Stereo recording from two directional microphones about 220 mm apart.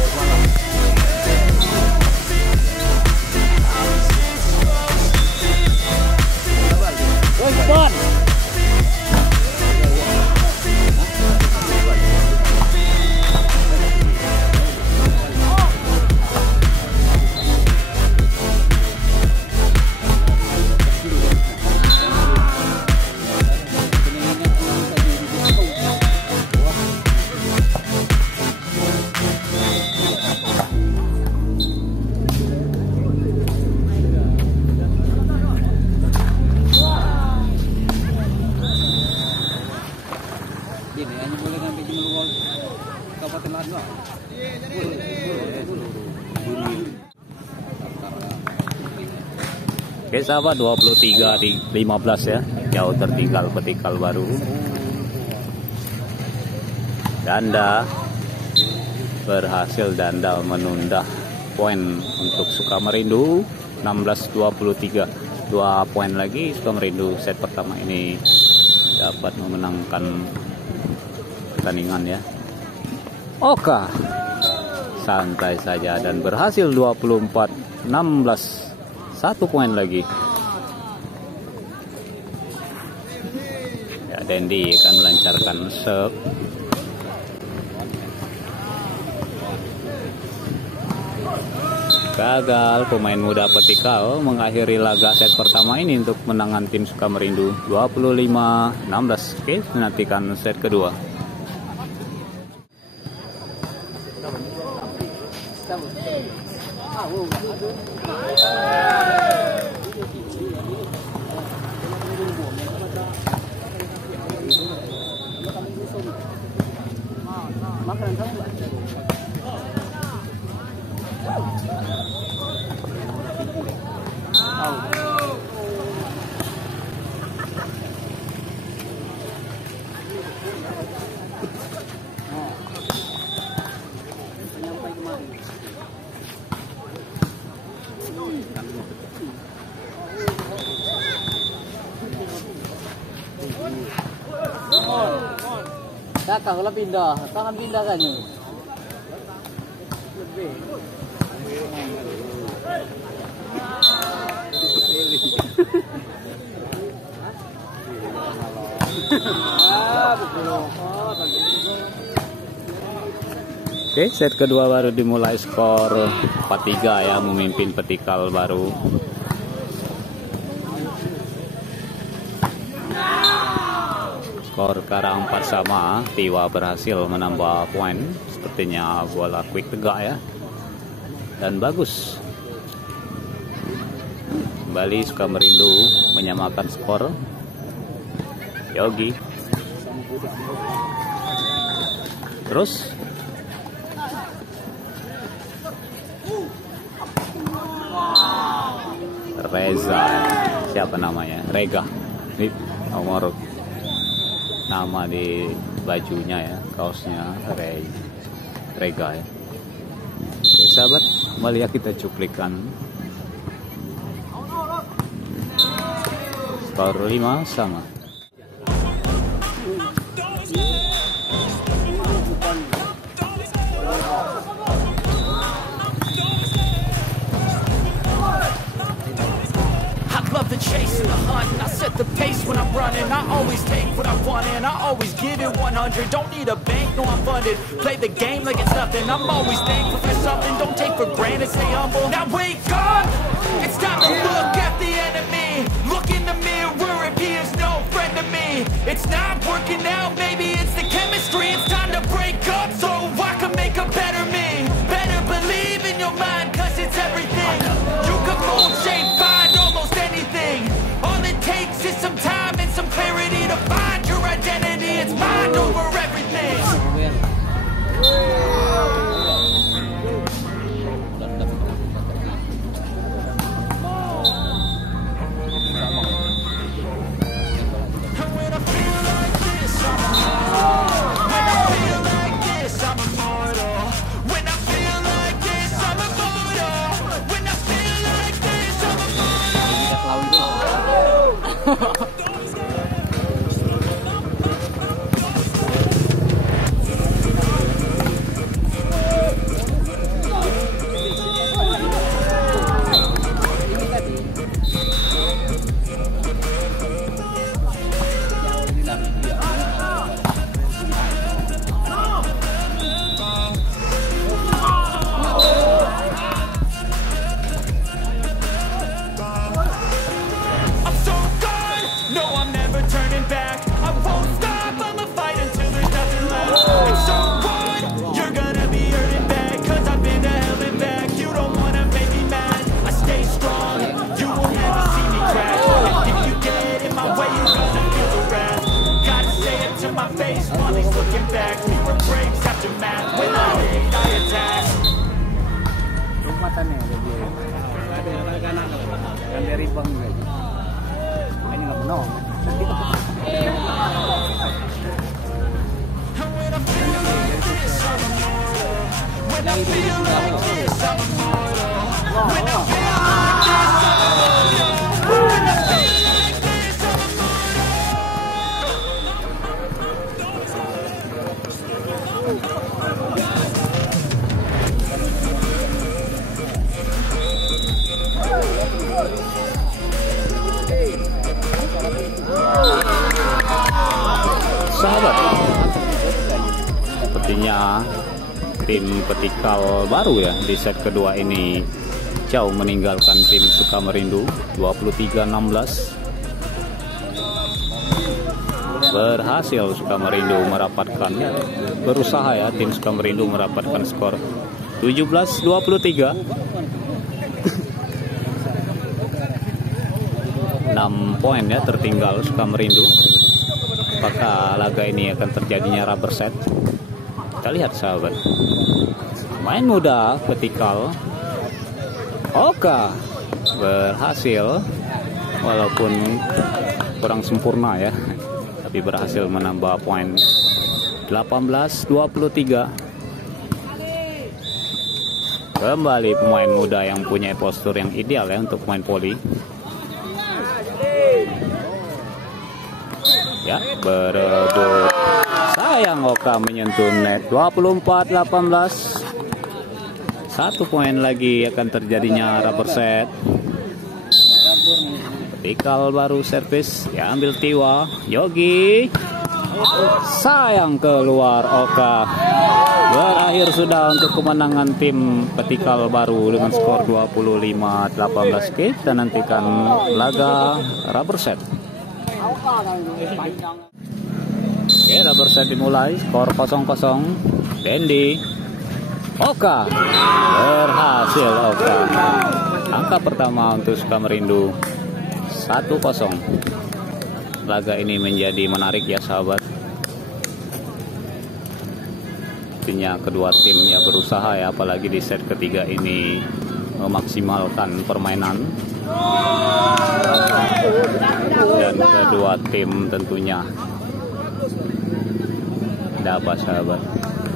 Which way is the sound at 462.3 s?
25° right (ahead or behind).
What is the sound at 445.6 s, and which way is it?
Speech, 25° left (ahead or behind).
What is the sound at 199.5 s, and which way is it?
Speech, 20° left (ahead or behind).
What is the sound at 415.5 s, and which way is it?
Speech, 25° left (ahead or behind).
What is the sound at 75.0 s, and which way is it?
Speech, 15° left (ahead or behind).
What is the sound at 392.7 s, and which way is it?
Speech, 25° left (ahead or behind).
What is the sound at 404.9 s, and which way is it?
Speech, 30° left (ahead or behind).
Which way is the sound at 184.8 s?
25° left (ahead or behind).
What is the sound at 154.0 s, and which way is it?
Basketball bounce, centre (ahead or behind).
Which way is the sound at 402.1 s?
25° left (ahead or behind).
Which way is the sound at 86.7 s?
5° left (ahead or behind).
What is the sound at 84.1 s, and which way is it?
Speech, 20° left (ahead or behind).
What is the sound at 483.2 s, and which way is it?
Speech, 30° left (ahead or behind).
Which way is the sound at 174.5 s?
25° left (ahead or behind).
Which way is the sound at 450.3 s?
30° left (ahead or behind).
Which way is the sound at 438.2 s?
30° left (ahead or behind).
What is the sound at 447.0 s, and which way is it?
Speech, 20° left (ahead or behind).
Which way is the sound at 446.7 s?
5° left (ahead or behind).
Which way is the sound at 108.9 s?
Centre (ahead or behind).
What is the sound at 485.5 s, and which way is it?
Speech, 15° left (ahead or behind).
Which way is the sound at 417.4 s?
25° left (ahead or behind).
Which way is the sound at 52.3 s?
10° left (ahead or behind).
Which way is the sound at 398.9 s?
25° left (ahead or behind).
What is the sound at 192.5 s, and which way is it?
Speech, 20° left (ahead or behind).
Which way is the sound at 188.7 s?
15° left (ahead or behind).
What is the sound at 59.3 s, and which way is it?
Speech, 20° left (ahead or behind).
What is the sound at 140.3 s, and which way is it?
Basketball bounce, centre (ahead or behind).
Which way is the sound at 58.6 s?
20° left (ahead or behind).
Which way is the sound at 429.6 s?
35° left (ahead or behind).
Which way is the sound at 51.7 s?
25° left (ahead or behind).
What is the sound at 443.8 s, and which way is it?
Speech, 30° left (ahead or behind).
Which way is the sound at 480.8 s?
25° left (ahead or behind).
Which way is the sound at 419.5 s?
25° left (ahead or behind).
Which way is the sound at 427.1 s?
25° left (ahead or behind).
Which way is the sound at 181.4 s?
20° left (ahead or behind).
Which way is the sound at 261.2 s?
Centre (ahead or behind).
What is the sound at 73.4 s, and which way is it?
Speech, 20° left (ahead or behind).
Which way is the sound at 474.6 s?
20° left (ahead or behind).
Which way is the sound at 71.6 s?
15° left (ahead or behind).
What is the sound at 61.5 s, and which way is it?
Speech, 20° left (ahead or behind).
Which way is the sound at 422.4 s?
30° left (ahead or behind).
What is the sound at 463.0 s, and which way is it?
Speech, 25° left (ahead or behind).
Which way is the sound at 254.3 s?
Centre (ahead or behind).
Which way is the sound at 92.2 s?
25° left (ahead or behind).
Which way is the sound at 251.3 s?
Centre (ahead or behind).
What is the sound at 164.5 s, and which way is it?
Speech, 30° left (ahead or behind).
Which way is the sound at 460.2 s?
20° left (ahead or behind).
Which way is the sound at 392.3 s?
Centre (ahead or behind).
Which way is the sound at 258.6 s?
Centre (ahead or behind).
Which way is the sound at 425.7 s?
25° right (ahead or behind).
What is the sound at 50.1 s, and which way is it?
Speech, 20° left (ahead or behind).